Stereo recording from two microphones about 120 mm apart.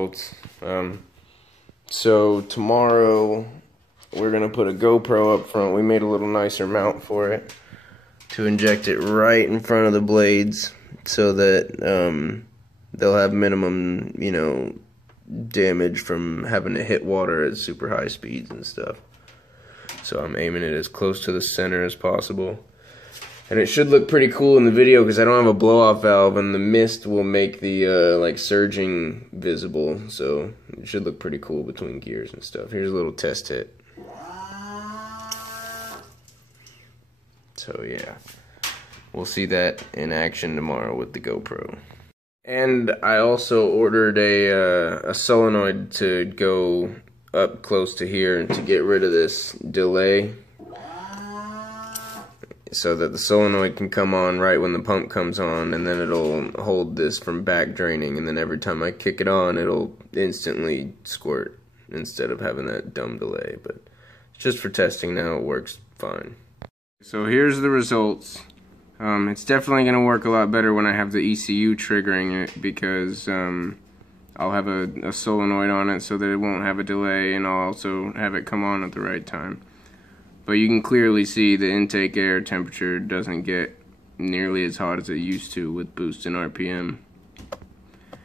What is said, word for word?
Um, so tomorrow we're gonna put a GoPro up front. We made a little nicer mount for it to inject it right in front of the blades so that um, they'll have minimum, you know, damage from having to hit water at super high speeds and stuff. So I'm aiming it as close to the center as possible. And it should look pretty cool in the video because I don't have a blow-off valve, and the mist will make the uh, like surging visible. So it should look pretty cool between gears and stuff. Here's a little test hit. So yeah, we'll see that in action tomorrow with the GoPro. And I also ordered a, uh, a solenoid to go up close to here and to get rid of this delay, so that the solenoid can come on right when the pump comes on, and then it'll hold this from back draining, and then every time I kick it on it'll instantly squirt instead of having that dumb delay. But it's just for testing now, it works fine. So here's the results. Um, it's definitely going to work a lot better when I have the E C U triggering it, because um, I'll have a, a solenoid on it so that it won't have a delay, and I'll also have it come on at the right time. But you can clearly see the intake air temperature doesn't get nearly as hot as it used to with boosting R P M.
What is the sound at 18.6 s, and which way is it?
Speech, 20° left (ahead or behind).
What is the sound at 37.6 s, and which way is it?
Speech, 30° left (ahead or behind).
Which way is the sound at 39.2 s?
20° left (ahead or behind).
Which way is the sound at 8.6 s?
15° left (ahead or behind).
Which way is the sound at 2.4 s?
80° left.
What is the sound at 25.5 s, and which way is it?
Speech, 45° left (ahead or behind).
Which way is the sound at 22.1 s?
10° left (ahead or behind).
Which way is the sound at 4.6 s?
40° left (ahead or behind).